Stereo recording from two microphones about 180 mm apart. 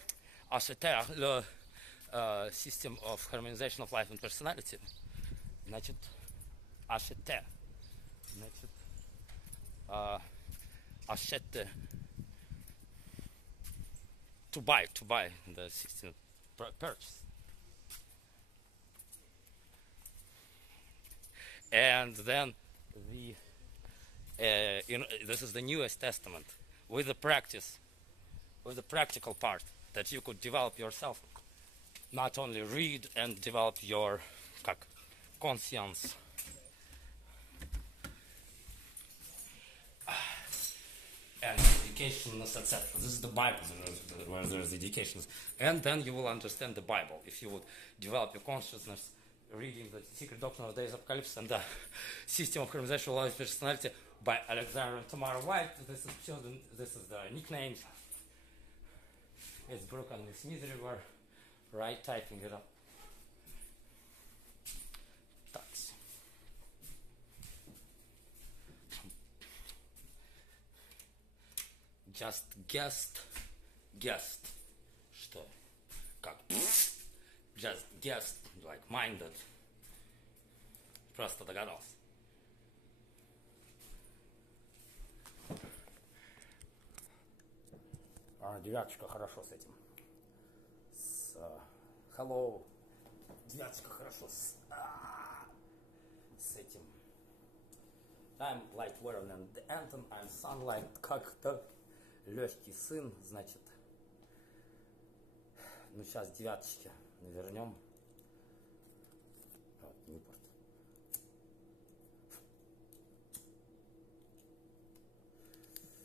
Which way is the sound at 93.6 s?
20° left (ahead or behind).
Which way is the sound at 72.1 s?
10° left (ahead or behind).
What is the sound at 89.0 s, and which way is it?
Speech, 5° left (ahead or behind).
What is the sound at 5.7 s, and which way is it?
Speech, 15° left (ahead or behind).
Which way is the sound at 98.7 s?
15° left (ahead or behind).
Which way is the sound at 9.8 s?
15° left (ahead or behind).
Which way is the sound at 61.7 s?
10° left (ahead or behind).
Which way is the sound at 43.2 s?
25° left (ahead or behind).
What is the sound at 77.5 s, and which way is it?
Speech, centre (ahead or behind).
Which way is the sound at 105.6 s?
15° left (ahead or behind).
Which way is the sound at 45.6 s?
10° left (ahead or behind).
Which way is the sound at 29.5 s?
5° left (ahead or behind).